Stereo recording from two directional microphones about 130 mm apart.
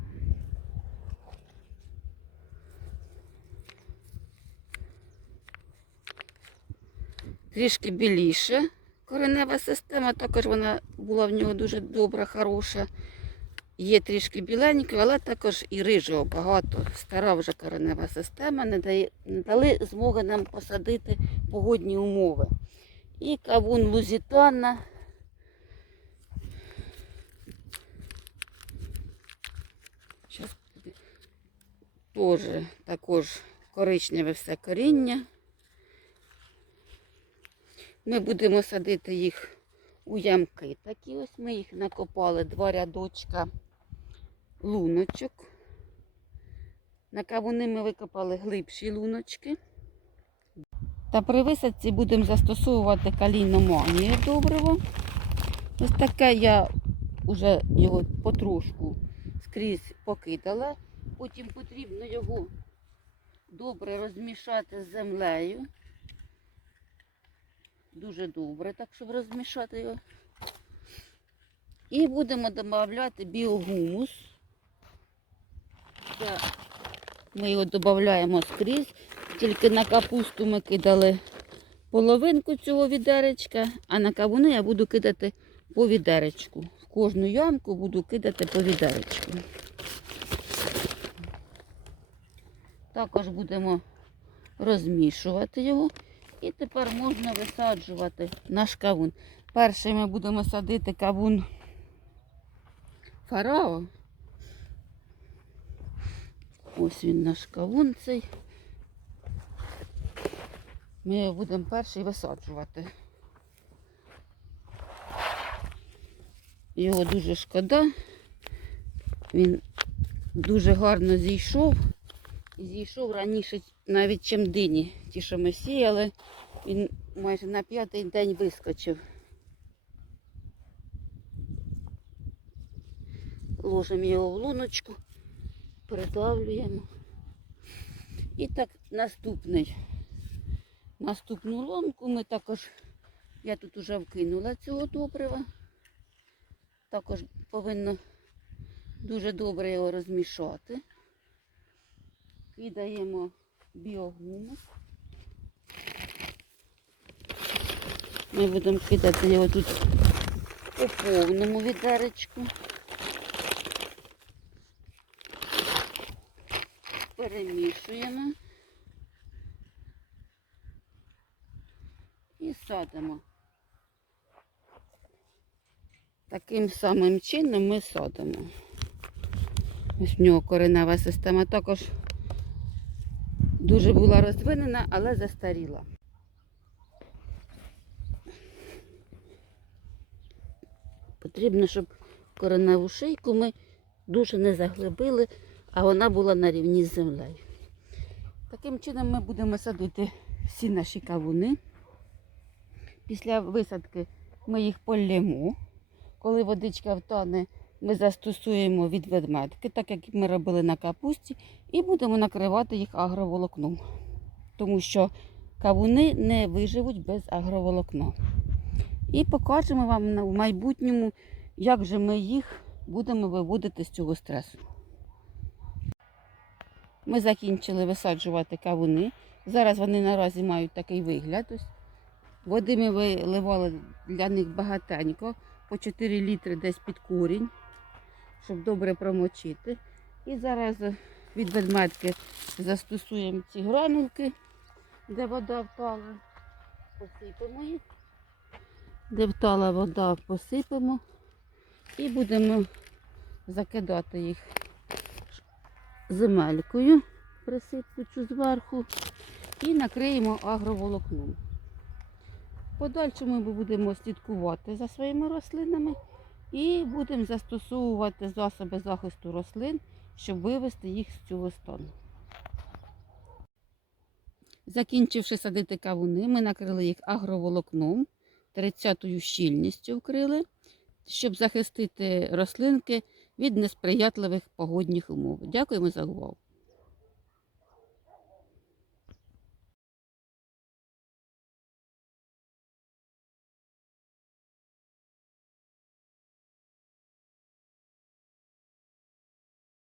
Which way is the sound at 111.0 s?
90° right.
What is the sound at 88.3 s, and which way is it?
Speech, 40° right (ahead or behind).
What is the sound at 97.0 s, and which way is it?
Speech, 90° right.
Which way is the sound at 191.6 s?
90° right.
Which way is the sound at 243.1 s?
50° right (ahead or behind).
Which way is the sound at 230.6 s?
45° right (ahead or behind).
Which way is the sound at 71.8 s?
85° right.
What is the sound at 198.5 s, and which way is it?
A woman's voice, 35° right (ahead or behind).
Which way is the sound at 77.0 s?
55° right (ahead or behind).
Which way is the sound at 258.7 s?
45° left (ahead or behind).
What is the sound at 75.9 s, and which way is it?
Crumpling, 50° right (ahead or behind).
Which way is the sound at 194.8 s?
90° right.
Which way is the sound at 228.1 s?
60° right (ahead or behind).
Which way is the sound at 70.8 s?
90° right.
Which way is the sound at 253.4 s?
30° left (ahead or behind).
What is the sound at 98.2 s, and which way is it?
Speech, 55° right (ahead or behind).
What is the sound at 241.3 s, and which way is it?
Speech, 25° right (ahead or behind).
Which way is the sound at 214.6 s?
55° right (ahead or behind).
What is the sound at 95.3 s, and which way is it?
Speech, 90° right.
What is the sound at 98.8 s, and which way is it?
Speech, 45° right (ahead or behind).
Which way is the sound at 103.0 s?
35° right (ahead or behind).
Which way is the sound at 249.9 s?
75° left (ahead or behind).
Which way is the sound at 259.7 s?
20° left (ahead or behind).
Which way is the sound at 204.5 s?
55° right (ahead or behind).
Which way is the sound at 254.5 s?
90° left.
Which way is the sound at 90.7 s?
30° right (ahead or behind).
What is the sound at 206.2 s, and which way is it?
Speech, 90° right.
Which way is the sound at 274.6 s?
45° right (ahead or behind).